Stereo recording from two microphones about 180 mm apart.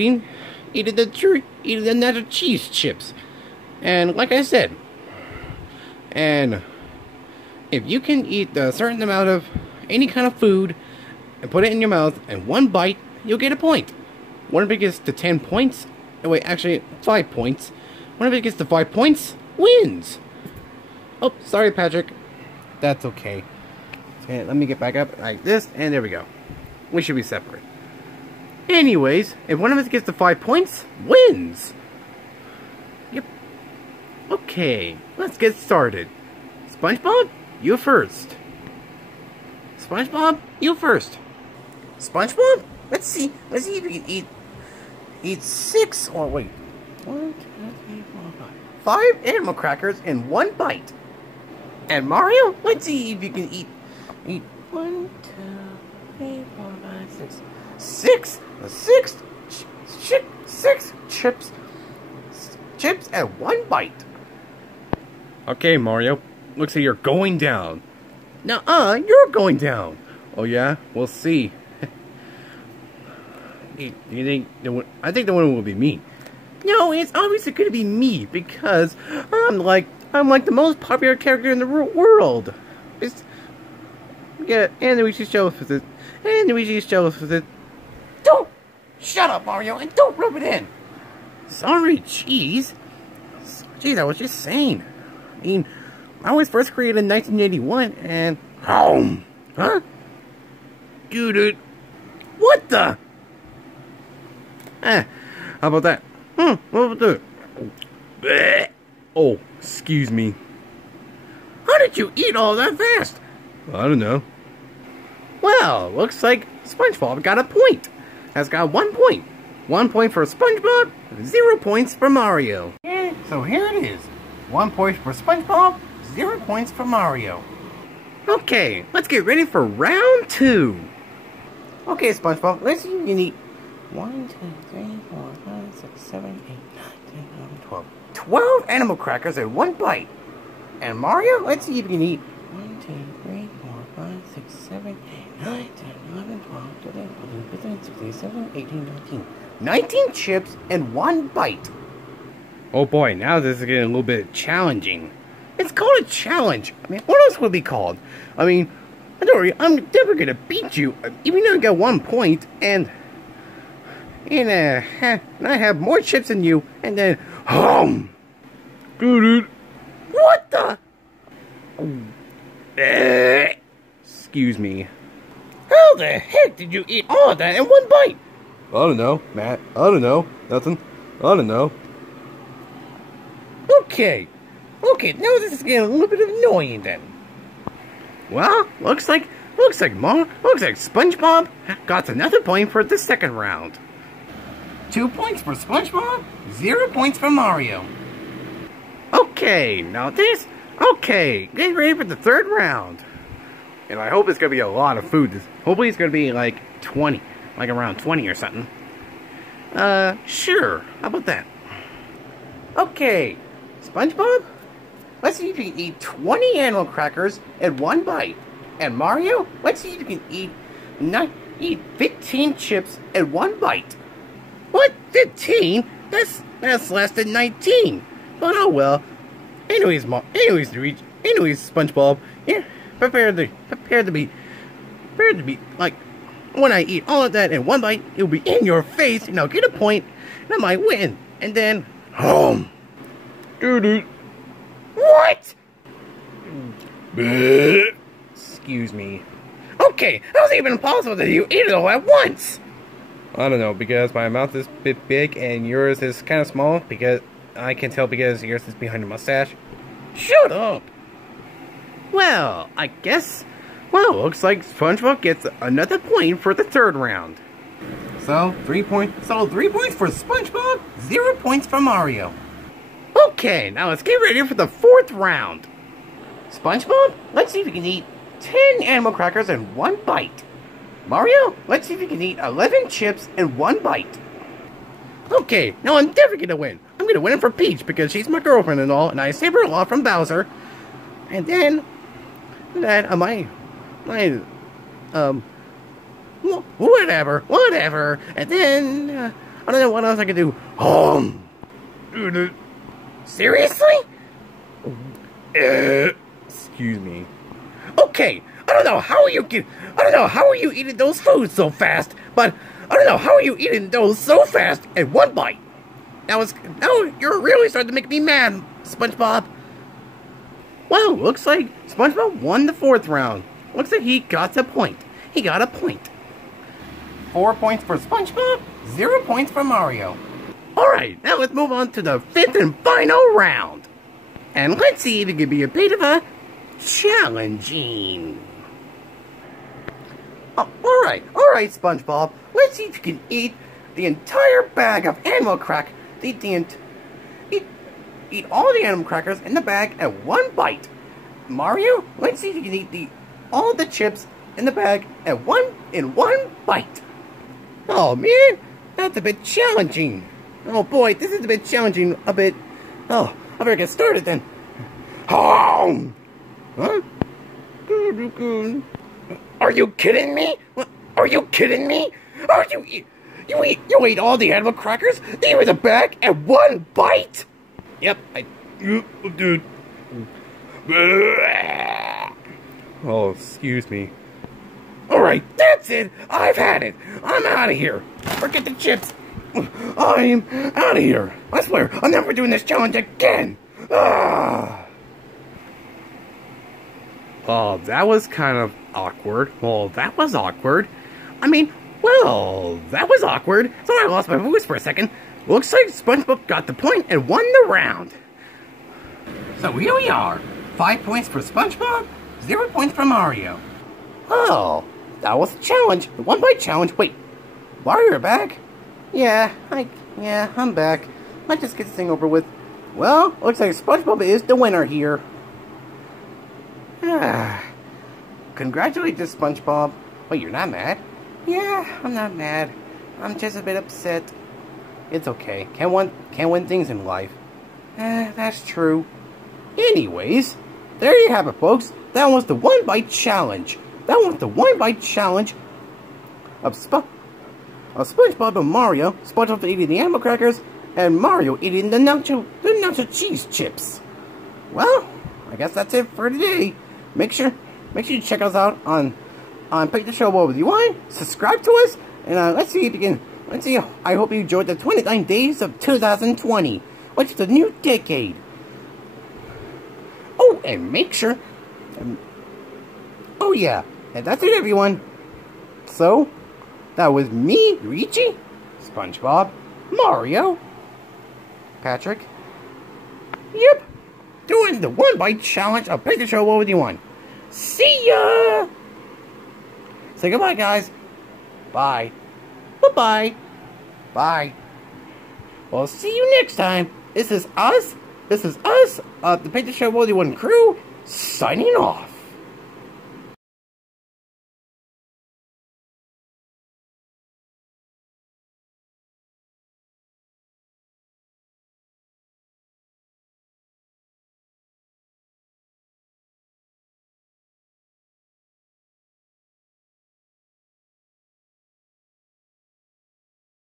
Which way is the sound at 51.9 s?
5° right (ahead or behind).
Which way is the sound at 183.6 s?
10° right (ahead or behind).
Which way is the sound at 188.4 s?
10° right (ahead or behind).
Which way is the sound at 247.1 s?
5° right (ahead or behind).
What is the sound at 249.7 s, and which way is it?
Speech, 5° right (ahead or behind).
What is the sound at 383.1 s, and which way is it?
Speech, 5° right (ahead or behind).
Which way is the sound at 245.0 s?
10° right (ahead or behind).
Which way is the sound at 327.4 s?
10° right (ahead or behind).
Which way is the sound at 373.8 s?
10° right (ahead or behind).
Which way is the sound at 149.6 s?
5° right (ahead or behind).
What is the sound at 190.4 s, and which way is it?
Speech, 10° right (ahead or behind).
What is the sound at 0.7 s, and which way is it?
A man's voice, 5° right (ahead or behind).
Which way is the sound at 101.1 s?
10° right (ahead or behind).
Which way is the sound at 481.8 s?
10° right (ahead or behind).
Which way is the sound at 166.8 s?
10° right (ahead or behind).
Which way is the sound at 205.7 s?
5° left (ahead or behind).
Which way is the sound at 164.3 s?
10° right (ahead or behind).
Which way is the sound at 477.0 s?
15° right (ahead or behind).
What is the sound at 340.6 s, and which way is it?
Speech, 5° right (ahead or behind).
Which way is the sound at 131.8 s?
5° right (ahead or behind).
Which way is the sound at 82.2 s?
5° right (ahead or behind).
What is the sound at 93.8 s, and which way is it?
Speech, 15° right (ahead or behind).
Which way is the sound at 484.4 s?
15° right (ahead or behind).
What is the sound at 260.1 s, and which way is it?
Grunt, 10° right (ahead or behind).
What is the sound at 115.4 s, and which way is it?
Speech, 10° right (ahead or behind).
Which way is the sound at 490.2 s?
15° right (ahead or behind).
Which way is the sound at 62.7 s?
5° right (ahead or behind).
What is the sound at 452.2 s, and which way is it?
A woman's voice, 15° right (ahead or behind).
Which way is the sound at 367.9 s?
10° right (ahead or behind).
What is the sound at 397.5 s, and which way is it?
Speech, 10° right (ahead or behind).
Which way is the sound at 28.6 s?
5° right (ahead or behind).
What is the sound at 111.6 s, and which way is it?
Speech, 10° right (ahead or behind).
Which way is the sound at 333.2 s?
10° right (ahead or behind).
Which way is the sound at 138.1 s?
10° right (ahead or behind).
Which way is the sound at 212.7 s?
5° right (ahead or behind).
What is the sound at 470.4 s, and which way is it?
Speech, 10° right (ahead or behind).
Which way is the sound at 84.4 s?
10° right (ahead or behind).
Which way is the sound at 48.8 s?
5° right (ahead or behind).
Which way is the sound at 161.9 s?
15° left (ahead or behind).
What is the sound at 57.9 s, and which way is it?
Speech, 5° right (ahead or behind).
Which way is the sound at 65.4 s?
10° right (ahead or behind).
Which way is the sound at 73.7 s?
10° right (ahead or behind).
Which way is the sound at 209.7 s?
10° right (ahead or behind).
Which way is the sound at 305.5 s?
10° right (ahead or behind).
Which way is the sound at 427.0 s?
15° right (ahead or behind).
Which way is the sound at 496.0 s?
10° right (ahead or behind).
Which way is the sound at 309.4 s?
5° right (ahead or behind).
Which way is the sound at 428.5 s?
5° right (ahead or behind).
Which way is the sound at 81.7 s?
5° left (ahead or behind).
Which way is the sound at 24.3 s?
10° right (ahead or behind).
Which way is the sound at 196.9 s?
10° right (ahead or behind).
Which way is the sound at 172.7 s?
10° right (ahead or behind).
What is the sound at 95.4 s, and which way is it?
Speech, 15° right (ahead or behind).